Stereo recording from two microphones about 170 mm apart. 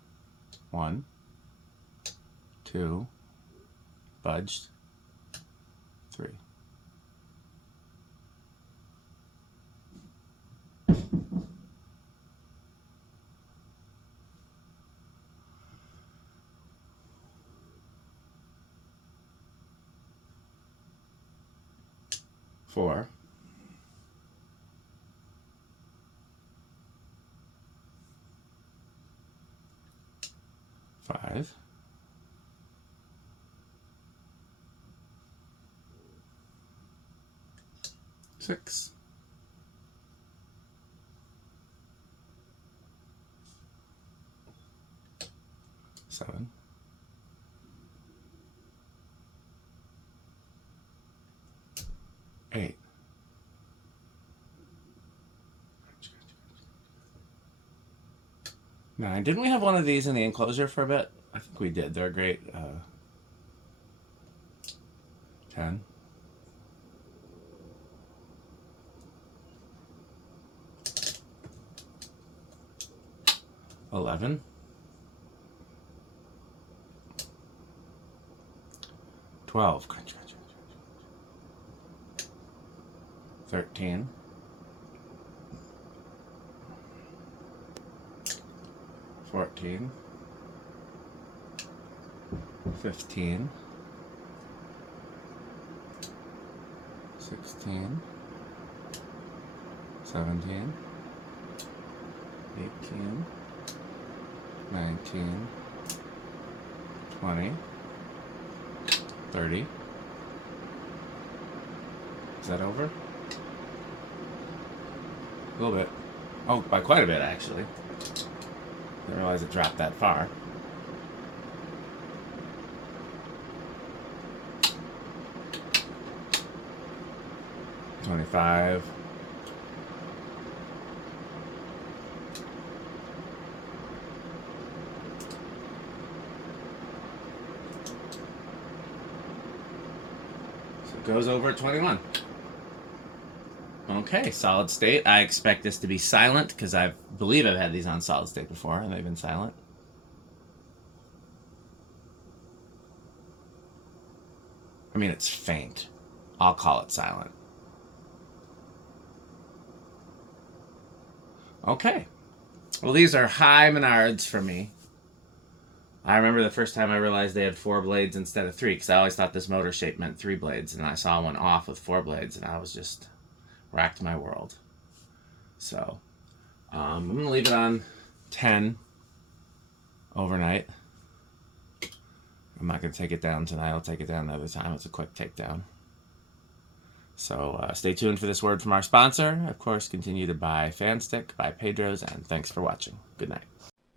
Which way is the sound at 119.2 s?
45° right (ahead or behind).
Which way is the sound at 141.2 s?
50° right (ahead or behind).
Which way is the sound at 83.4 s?
40° right (ahead or behind).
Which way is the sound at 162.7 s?
60° right (ahead or behind).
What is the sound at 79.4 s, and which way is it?
Writing, 35° right (ahead or behind).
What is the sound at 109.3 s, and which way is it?
A man's voice, 35° right (ahead or behind).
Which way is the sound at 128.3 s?
45° right (ahead or behind).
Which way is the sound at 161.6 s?
45° right (ahead or behind).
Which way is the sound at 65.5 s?
40° right (ahead or behind).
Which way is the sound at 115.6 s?
40° right (ahead or behind).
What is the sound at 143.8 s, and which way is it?
Speech, 50° right (ahead or behind).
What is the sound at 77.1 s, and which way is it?
Vehicle, 35° right (ahead or behind).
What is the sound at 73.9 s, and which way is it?
Speech, 40° right (ahead or behind).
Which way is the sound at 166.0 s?
70° right (ahead or behind).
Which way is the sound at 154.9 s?
45° right (ahead or behind).